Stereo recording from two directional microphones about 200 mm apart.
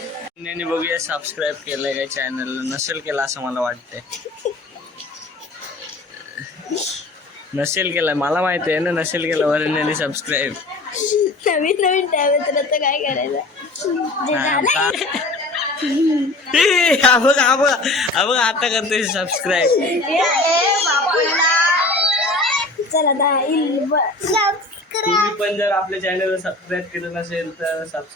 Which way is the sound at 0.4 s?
5° right (ahead or behind).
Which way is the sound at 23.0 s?
50° left (ahead or behind).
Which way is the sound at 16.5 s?
Centre (ahead or behind).